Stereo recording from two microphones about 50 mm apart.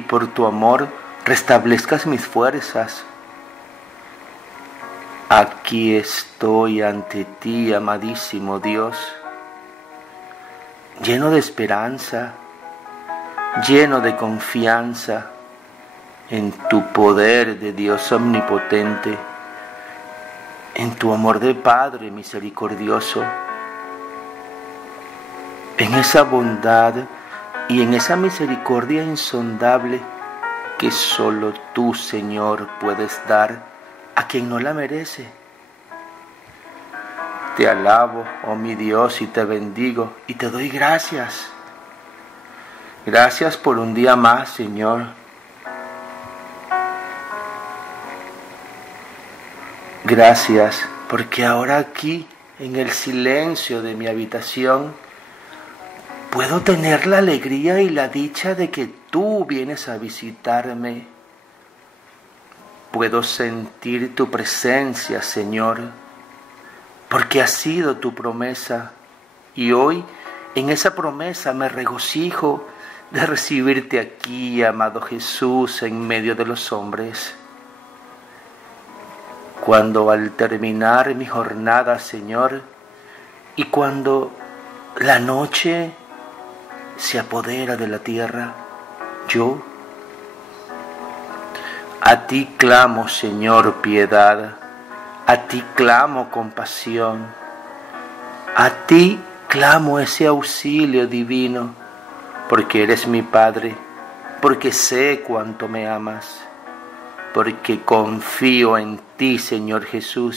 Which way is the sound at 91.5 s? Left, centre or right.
Right.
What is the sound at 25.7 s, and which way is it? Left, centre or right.
Speech, right.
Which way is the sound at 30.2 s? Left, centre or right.
Left.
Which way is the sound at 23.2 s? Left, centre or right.
Left.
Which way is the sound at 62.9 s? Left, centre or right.
Right.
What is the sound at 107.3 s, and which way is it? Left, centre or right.
Speech, right.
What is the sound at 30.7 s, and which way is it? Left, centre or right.
Speech, centre.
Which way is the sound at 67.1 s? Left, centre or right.
Centre.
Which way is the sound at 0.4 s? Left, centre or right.
Centre.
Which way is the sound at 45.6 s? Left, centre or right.
Left.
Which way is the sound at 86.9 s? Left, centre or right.
Centre.